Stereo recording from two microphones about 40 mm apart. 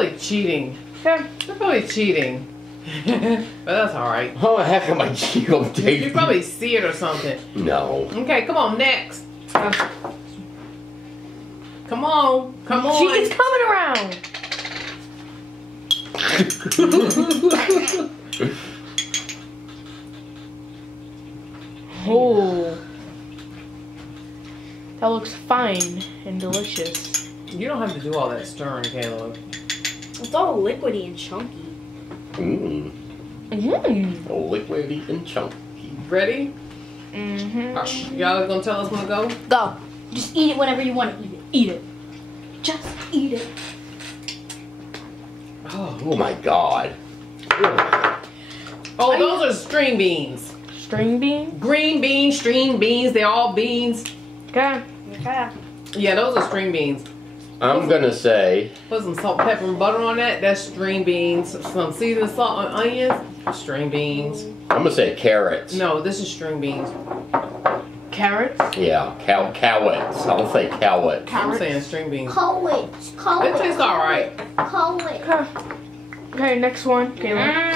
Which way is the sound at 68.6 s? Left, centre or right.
Centre.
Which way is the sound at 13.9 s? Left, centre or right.
Centre.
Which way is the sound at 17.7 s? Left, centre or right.
Right.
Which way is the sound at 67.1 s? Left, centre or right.
Right.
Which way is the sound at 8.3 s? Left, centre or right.
Centre.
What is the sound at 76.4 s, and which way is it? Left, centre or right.
Speech, right.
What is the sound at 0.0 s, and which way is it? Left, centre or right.
Speech, centre.